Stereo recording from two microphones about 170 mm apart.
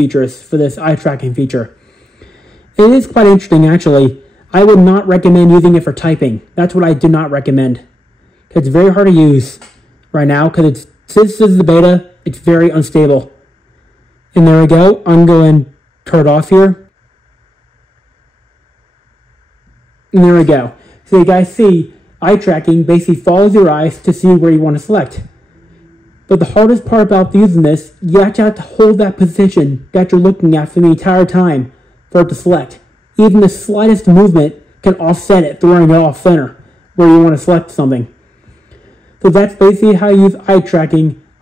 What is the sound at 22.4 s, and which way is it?
Speech, 5° left (ahead or behind).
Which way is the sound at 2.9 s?
5° left (ahead or behind).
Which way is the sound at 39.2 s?
20° left (ahead or behind).